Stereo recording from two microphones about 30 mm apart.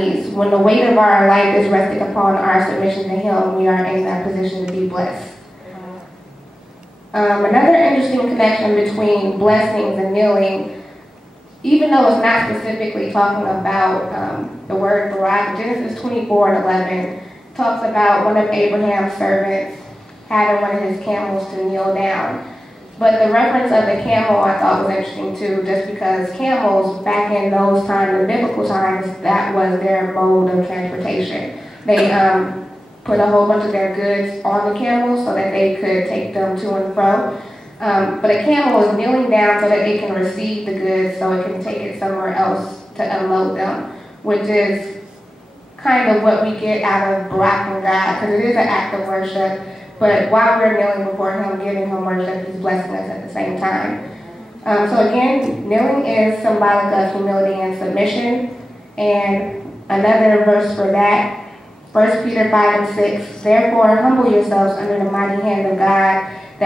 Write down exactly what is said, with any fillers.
When the weight of our life is resting upon our submission to Him, we are in that position to be blessed. Um, another interesting connection between blessings and kneeling, even though it's not specifically talking about um, the word Barak, Genesis twenty-four and eleven talks about one of Abraham's servants having one of his camels to kneel down. But the reference of the camel I thought was interesting too, just because camels, back in those times, in biblical times, that was their mode of transportation. They um, put a whole bunch of their goods on the camels so that they could take them to and fro. Um, but a camel is kneeling down so that it can receive the goods so it can take it somewhere else to unload them, which is kind of what we get out of Barak God, because it is an act of worship. But while we're kneeling before Him, giving Him worship, He's blessing us at the same time. Um, so again, kneeling is symbolic of humility and submission. And another verse for that, First Peter five and six, therefore humble yourselves under the mighty hand of God,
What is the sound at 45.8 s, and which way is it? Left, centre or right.
A woman's voice, centre.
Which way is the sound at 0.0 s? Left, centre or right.
Centre.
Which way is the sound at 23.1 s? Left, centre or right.
Centre.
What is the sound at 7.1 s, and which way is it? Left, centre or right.
A woman's voice, centre.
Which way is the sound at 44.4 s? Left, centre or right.
Centre.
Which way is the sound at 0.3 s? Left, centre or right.
Centre.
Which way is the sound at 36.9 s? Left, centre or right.
Centre.